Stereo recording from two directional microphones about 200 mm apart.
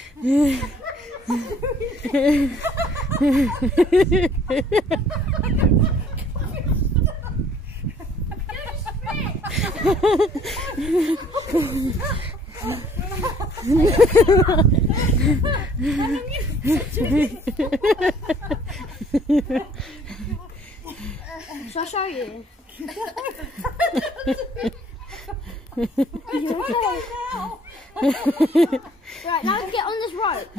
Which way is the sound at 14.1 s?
15° left (ahead or behind).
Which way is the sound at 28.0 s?
5° left (ahead or behind).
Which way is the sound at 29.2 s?
25° left (ahead or behind).